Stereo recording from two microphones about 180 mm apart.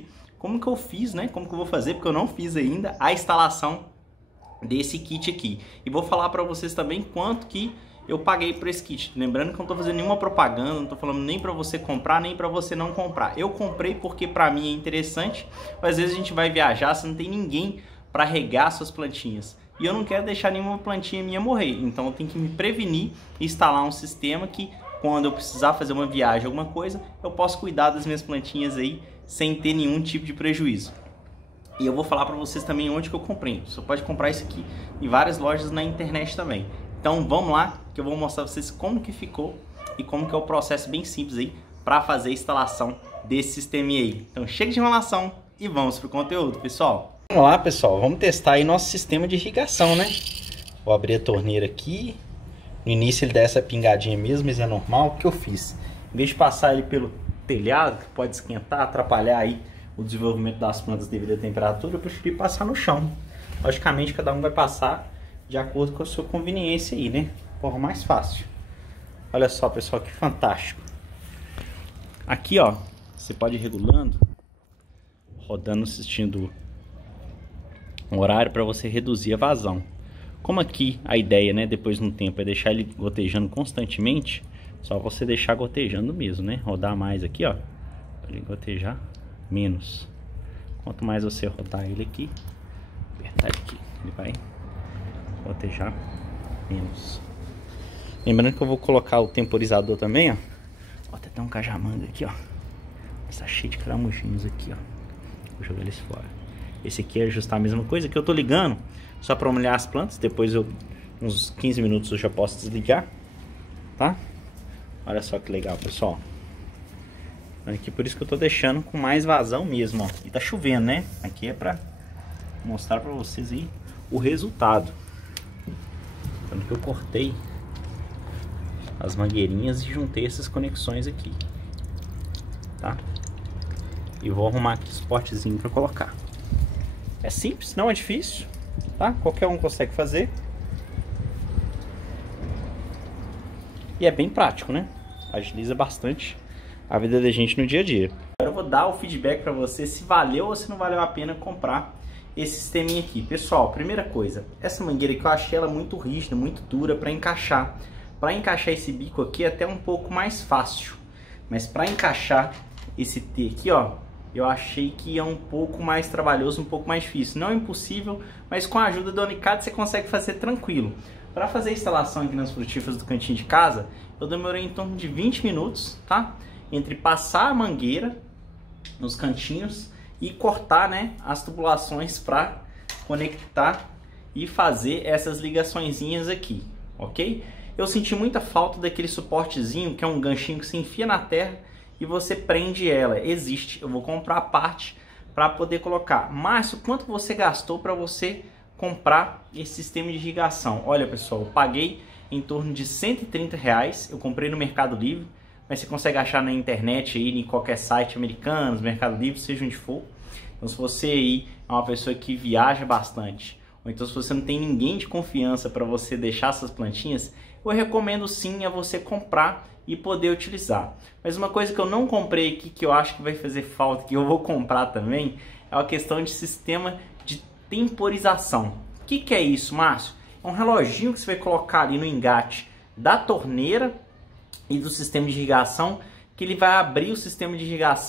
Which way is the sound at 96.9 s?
65° left (ahead or behind).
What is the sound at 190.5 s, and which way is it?
Speech, 5° left (ahead or behind).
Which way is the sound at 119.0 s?
10° left (ahead or behind).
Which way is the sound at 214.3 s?
5° left (ahead or behind).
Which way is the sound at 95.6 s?
10° left (ahead or behind).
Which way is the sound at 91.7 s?
15° left (ahead or behind).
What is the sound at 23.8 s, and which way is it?
Speech, centre (ahead or behind).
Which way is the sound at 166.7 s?
10° left (ahead or behind).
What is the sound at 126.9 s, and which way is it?
Speech, 15° right (ahead or behind).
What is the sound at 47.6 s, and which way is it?
Speech, centre (ahead or behind).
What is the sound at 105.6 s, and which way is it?
Speech, centre (ahead or behind).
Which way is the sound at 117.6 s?
10° left (ahead or behind).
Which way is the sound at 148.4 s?
10° left (ahead or behind).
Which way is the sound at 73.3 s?
35° left (ahead or behind).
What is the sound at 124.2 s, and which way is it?
Speech, centre (ahead or behind).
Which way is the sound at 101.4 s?
10° left (ahead or behind).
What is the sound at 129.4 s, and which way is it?
Speech, 90° right.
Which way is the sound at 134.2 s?
10° right (ahead or behind).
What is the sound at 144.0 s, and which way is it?
A man's voice, 5° right (ahead or behind).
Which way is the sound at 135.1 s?
15° right (ahead or behind).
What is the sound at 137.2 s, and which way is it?
Speech, 5° right (ahead or behind).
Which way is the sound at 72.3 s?
10° left (ahead or behind).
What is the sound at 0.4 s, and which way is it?
Speech, centre (ahead or behind).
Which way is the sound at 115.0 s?
Centre (ahead or behind).